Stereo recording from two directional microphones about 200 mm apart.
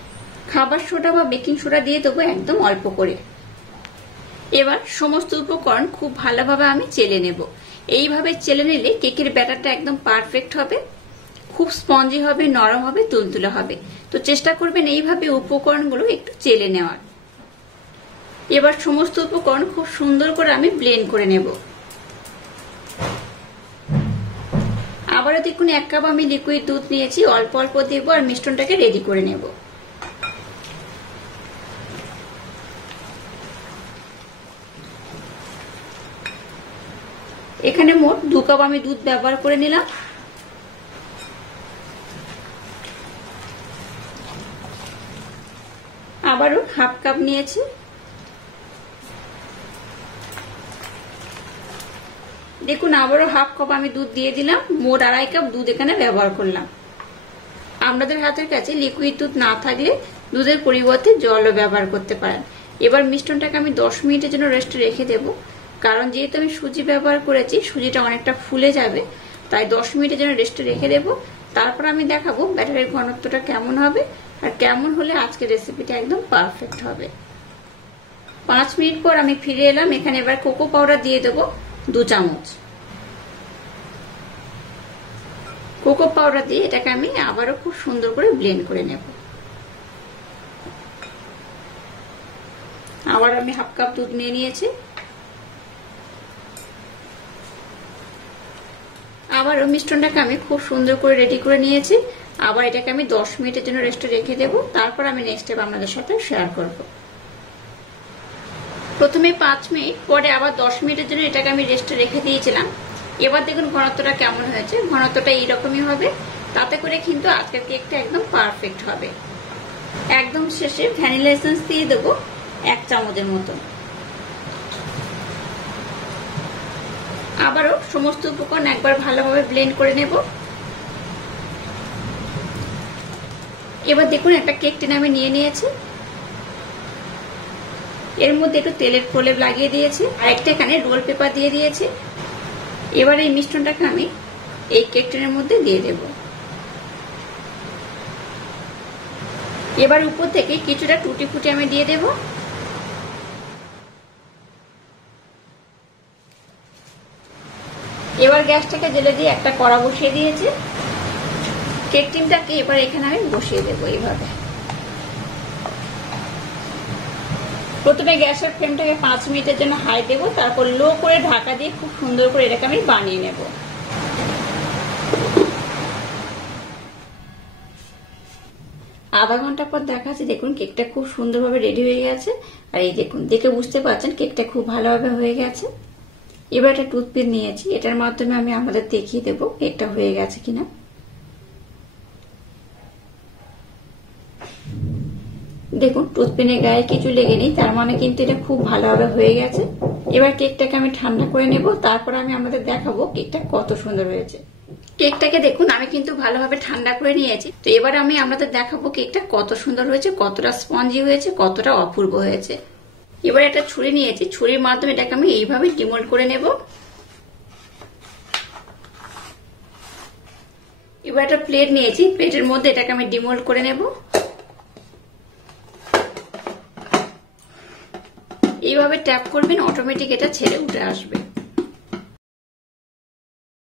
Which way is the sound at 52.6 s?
45° left (ahead or behind).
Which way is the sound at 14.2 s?
55° left (ahead or behind).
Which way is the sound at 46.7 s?
45° left (ahead or behind).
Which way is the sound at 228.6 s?
55° left (ahead or behind).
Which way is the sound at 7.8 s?
55° left (ahead or behind).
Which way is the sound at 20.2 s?
60° left (ahead or behind).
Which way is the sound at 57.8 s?
55° left (ahead or behind).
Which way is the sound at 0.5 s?
45° left (ahead or behind).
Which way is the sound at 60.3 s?
55° left (ahead or behind).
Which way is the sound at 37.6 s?
40° left (ahead or behind).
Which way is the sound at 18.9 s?
60° left (ahead or behind).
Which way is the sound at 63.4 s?
55° left (ahead or behind).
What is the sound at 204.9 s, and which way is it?
A woman's voice, 60° left (ahead or behind).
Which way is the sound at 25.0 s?
50° left (ahead or behind).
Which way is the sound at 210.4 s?
55° left (ahead or behind).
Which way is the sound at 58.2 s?
55° left (ahead or behind).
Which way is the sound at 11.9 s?
55° left (ahead or behind).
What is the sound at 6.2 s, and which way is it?
A woman's voice, 55° left (ahead or behind).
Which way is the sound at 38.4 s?
45° left (ahead or behind).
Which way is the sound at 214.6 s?
60° left (ahead or behind).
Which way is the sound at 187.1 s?
30° left (ahead or behind).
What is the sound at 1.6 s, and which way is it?
A woman's voice, 50° left (ahead or behind).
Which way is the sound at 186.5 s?
25° left (ahead or behind).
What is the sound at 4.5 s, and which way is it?
A woman's voice, 55° left (ahead or behind).